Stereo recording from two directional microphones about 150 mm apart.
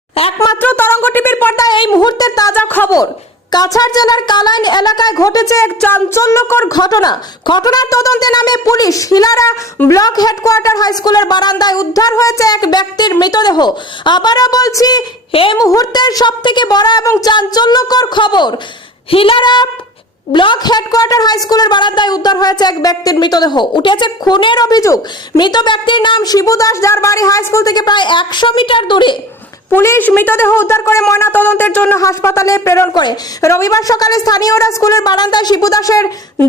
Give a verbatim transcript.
একমাত্র তরঙ্গ টিভির পর্দায় এই মুহূর্তের তাজা খবর। কাছাড় জেলার কালাইন এলাকায় ঘটেছে এক চাঞ্চল্যকর ঘটনা। ঘটনার তদন্তে নামে police. Hilara block headquarter high স্কুলের বারান্দায় উদ্ধার হয়েছে এক ব্যক্তির মৃতদেহ। আবারও বলছি, এই মুহূর্তের সব থেকে বড় এবং চাঞ্চল্যকর খবর। হিলারা ব্লক হেডকোয়ার্টার হাই স্কুলের বারান্দায় উদ্ধার হয়েছে এক ব্যক্তির মৃতদেহ। উঠেছে খুনের অভিযোগ। মৃত ব্যক্তির নাম শিবু দাস, যার বাড়ি হাই স্কুল থেকে প্রায় একশো মিটার দূরে। পুলিশ মৃতদেহ উদ্ধার করে ময়না তদন্তের জন্য হাসপাতালে প্রেরণ করে। রবিবার সকালে স্থানীয়রা স্কুলের বারান্দায় শিবু দাসের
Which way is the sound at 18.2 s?
30° left (ahead or behind).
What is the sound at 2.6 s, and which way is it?
A woman's voice, 10° left (ahead or behind).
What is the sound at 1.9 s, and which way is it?
A woman's voice, 25° left (ahead or behind).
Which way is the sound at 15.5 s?
25° left (ahead or behind).